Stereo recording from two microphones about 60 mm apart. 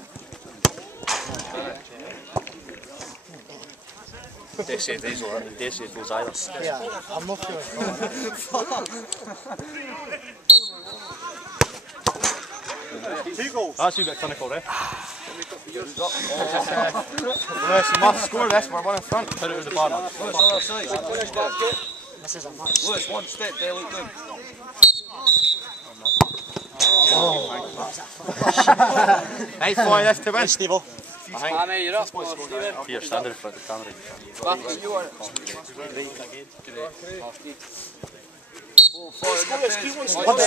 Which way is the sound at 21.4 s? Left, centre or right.
Right.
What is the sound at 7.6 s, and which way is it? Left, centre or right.
Speech, left.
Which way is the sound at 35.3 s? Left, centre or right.
Centre.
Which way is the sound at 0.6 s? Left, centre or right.
Centre.